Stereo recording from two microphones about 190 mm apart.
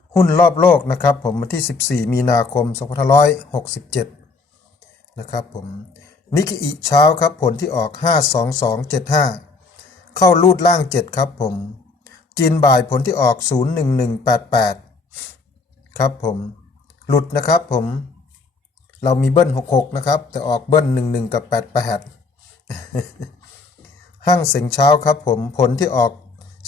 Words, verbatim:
หุ้นรอบโลกนะครับผมวันที่สิบสี่มีนาคมสองพันห้าร้อยหกสิบเจ็ดนะครับผมนิกเกอิเช้าครับผลที่ออกห้าสองสองเจ็ดห้าเข้ารูดล่างเจ็ดครับผมจีนบ่ายผลที่ออกศูนย์หนึ่งหนึ่งแปดแปดครับผมหลุดนะครับผมเรามีเบิ้ลหกหกนะครับแต่ออกเบิ้ลหนึ่งหนึ่งกับแปดแปดห้างเส็งเช้าครับผมผลที่ออก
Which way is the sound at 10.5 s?
20° left (ahead or behind).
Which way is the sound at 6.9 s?
20° left (ahead or behind).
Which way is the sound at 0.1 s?
10° left (ahead or behind).